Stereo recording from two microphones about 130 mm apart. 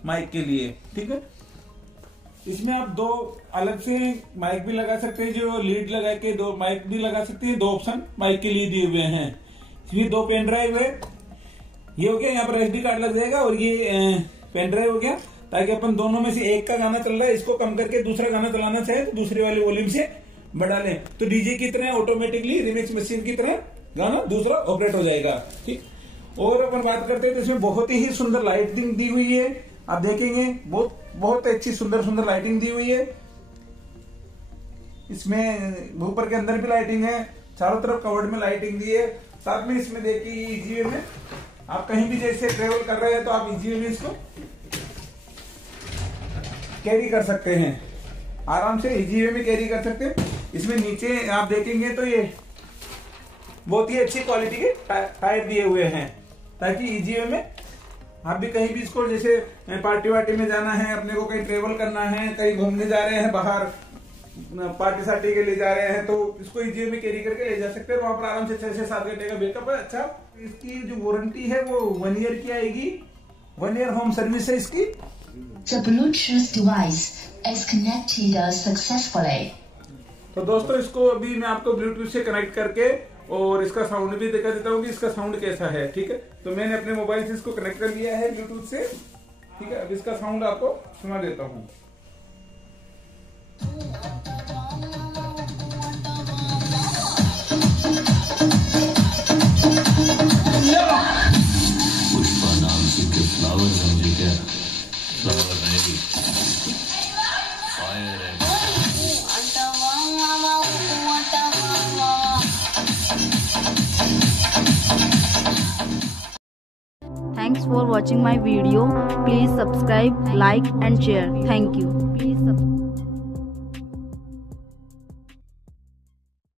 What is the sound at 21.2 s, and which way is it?
A man's voice, 90° right.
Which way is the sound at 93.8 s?
5° right (ahead or behind).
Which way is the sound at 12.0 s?
55° right (ahead or behind).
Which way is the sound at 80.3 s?
20° right (ahead or behind).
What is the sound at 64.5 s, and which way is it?
A man's voice, 25° right (ahead or behind).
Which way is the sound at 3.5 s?
45° right (ahead or behind).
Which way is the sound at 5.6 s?
50° right (ahead or behind).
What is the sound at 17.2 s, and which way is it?
Speech, 90° right.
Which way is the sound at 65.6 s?
Centre (ahead or behind).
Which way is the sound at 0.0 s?
5° left (ahead or behind).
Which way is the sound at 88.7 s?
25° left (ahead or behind).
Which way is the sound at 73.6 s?
20° left (ahead or behind).